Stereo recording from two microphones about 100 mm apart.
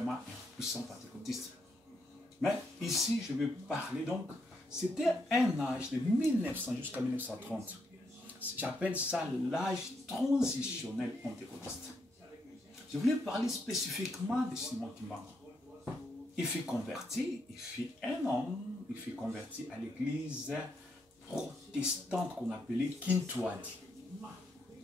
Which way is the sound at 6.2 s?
20° right (ahead or behind).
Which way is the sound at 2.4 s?
Centre (ahead or behind).